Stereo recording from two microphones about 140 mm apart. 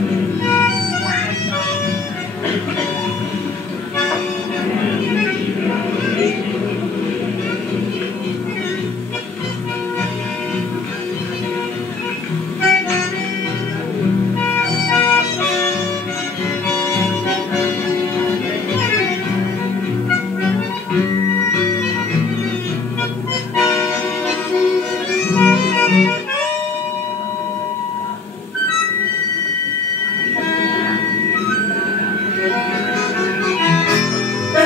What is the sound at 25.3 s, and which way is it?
Music, 15° left (ahead or behind).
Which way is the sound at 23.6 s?
20° left (ahead or behind).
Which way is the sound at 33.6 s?
15° left (ahead or behind).